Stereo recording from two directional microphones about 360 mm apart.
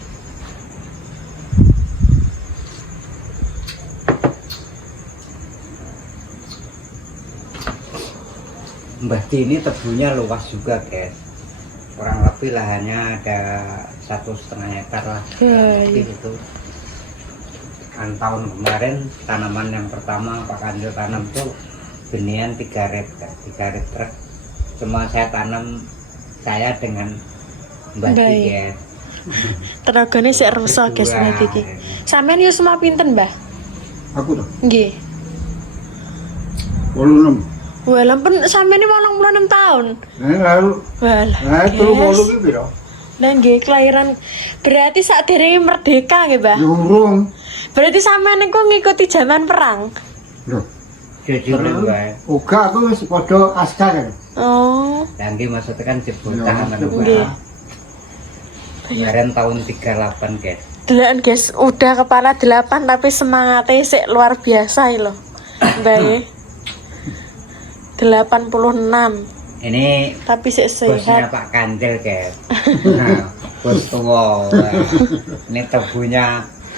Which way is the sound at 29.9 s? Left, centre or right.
Centre.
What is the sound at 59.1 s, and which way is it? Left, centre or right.
A man's voice, right.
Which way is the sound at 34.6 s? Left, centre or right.
Right.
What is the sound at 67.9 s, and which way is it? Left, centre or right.
A woman's voice, centre.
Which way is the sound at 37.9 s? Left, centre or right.
Centre.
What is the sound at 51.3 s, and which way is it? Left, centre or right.
A woman's voice, right.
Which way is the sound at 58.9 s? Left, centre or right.
Centre.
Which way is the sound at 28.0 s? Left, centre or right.
Right.